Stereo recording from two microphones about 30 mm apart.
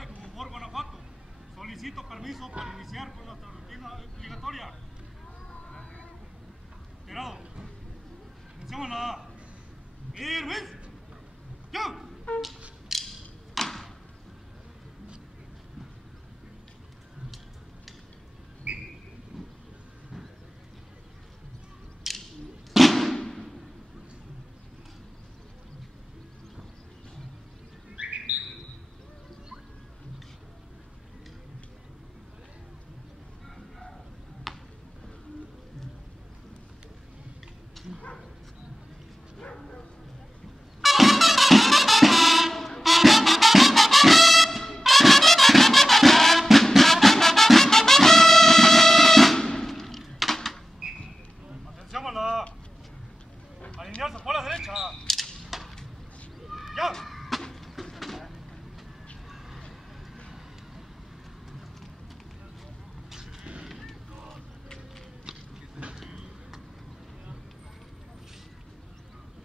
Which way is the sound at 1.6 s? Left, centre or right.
Centre.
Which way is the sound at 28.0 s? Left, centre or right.
Right.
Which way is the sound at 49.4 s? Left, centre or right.
Centre.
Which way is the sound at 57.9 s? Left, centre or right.
Centre.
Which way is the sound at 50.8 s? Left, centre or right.
Centre.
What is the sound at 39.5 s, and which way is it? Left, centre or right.
Bow-wow, left.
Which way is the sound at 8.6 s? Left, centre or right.
Centre.